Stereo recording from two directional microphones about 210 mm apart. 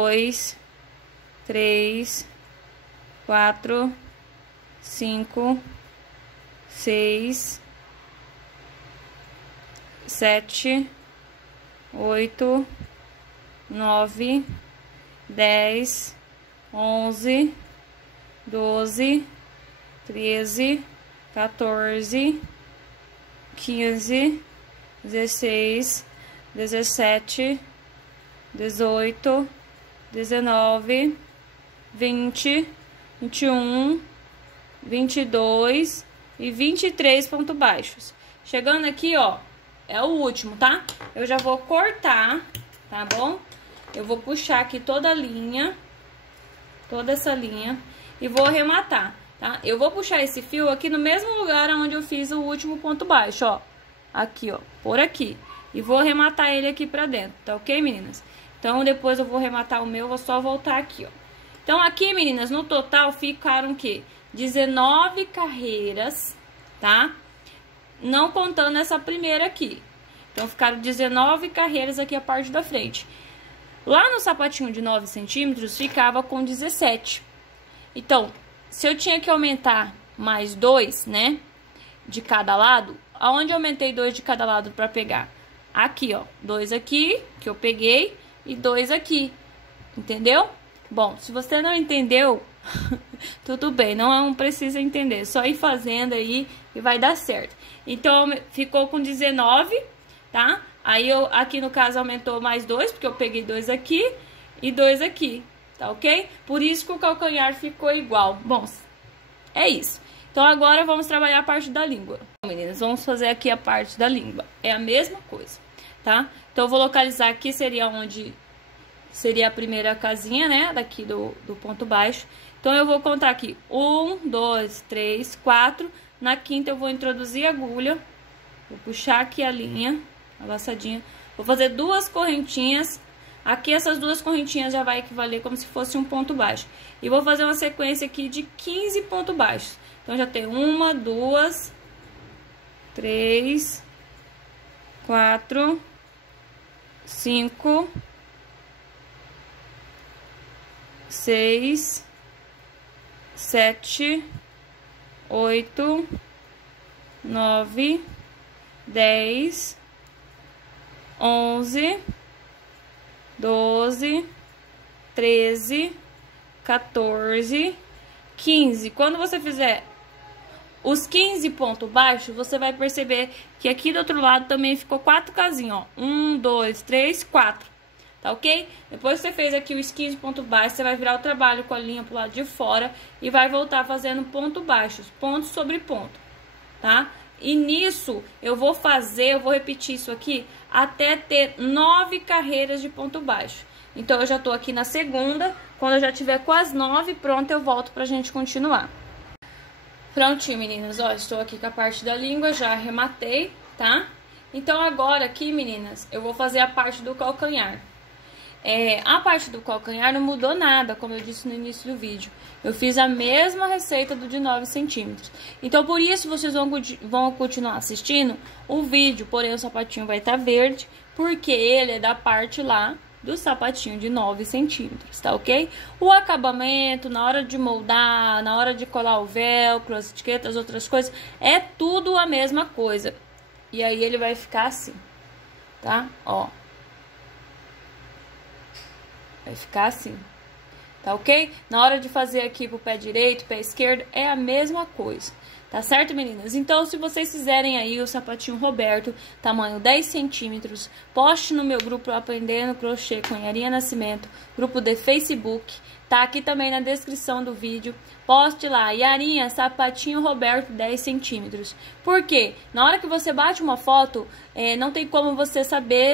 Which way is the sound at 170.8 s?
30° right (ahead or behind).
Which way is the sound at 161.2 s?
35° right (ahead or behind).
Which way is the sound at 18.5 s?
35° right (ahead or behind).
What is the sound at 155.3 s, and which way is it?
Speech, 35° right (ahead or behind).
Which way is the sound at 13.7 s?
35° right (ahead or behind).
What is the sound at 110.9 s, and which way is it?
A woman's voice, 30° right (ahead or behind).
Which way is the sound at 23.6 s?
35° right (ahead or behind).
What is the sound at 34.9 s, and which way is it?
A woman's voice, 35° right (ahead or behind).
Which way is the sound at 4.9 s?
40° right (ahead or behind).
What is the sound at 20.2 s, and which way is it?
Speech, 35° right (ahead or behind).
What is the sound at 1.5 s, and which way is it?
Speech, 35° right (ahead or behind).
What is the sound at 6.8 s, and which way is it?
Speech, 40° right (ahead or behind).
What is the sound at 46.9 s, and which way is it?
A woman's voice, 25° right (ahead or behind).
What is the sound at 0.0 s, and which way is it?
Speech, 35° right (ahead or behind).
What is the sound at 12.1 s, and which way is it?
Speech, 40° right (ahead or behind).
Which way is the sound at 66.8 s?
30° right (ahead or behind).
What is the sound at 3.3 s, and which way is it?
Speech, 40° right (ahead or behind).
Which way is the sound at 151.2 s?
35° right (ahead or behind).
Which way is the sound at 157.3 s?
35° right (ahead or behind).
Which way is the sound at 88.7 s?
20° right (ahead or behind).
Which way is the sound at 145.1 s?
35° right (ahead or behind).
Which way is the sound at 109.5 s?
20° right (ahead or behind).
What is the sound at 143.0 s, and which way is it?
Speech, 35° right (ahead or behind).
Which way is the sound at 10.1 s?
35° right (ahead or behind).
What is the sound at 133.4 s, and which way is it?
A woman's voice, 30° right (ahead or behind).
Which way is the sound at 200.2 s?
20° right (ahead or behind).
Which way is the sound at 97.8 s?
30° right (ahead or behind).